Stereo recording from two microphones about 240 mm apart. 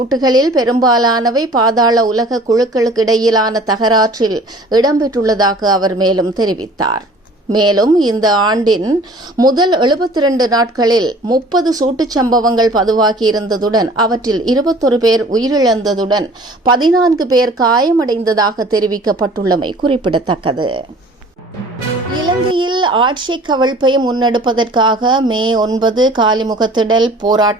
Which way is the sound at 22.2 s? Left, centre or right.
Centre.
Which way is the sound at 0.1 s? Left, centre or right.
Centre.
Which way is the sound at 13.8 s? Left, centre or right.
Centre.